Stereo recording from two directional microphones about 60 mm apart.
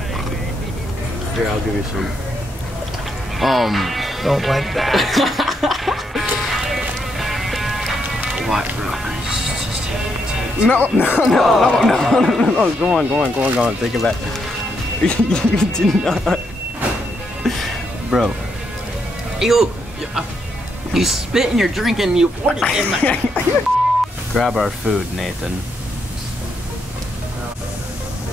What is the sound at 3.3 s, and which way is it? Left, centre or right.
Speech, centre.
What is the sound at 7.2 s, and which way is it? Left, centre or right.
Music, centre.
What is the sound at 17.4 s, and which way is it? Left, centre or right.
Music, centre.